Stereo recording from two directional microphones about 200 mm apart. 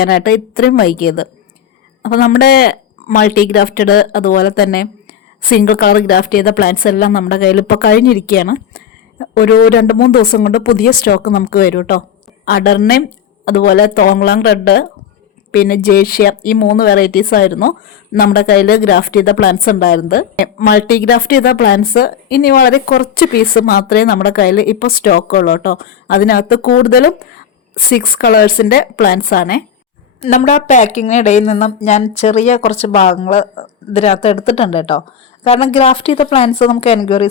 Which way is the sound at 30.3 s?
35° left (ahead or behind).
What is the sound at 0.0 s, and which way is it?
Speech, 45° left (ahead or behind).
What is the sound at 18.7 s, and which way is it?
A woman's voice, 50° left (ahead or behind).